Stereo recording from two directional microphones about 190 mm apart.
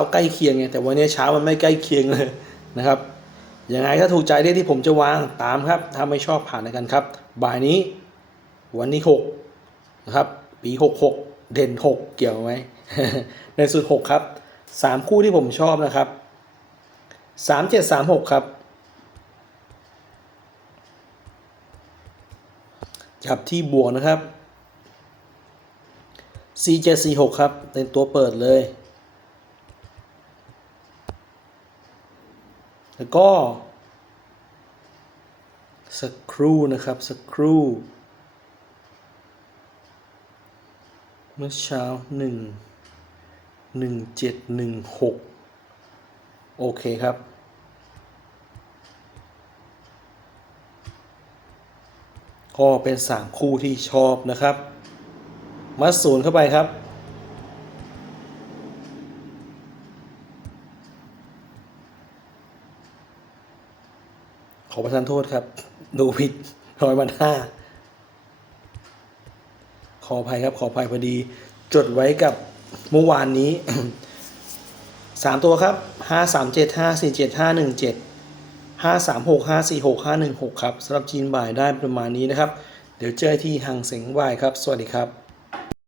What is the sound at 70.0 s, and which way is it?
Speech, 20° left (ahead or behind).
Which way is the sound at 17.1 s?
20° left (ahead or behind).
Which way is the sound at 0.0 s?
15° left (ahead or behind).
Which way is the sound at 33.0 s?
20° left (ahead or behind).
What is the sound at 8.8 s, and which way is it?
Speech, 15° left (ahead or behind).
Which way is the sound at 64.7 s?
20° left (ahead or behind).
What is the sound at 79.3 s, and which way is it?
Speech, 20° left (ahead or behind).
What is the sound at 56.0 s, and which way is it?
Speech, 20° left (ahead or behind).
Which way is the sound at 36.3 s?
20° left (ahead or behind).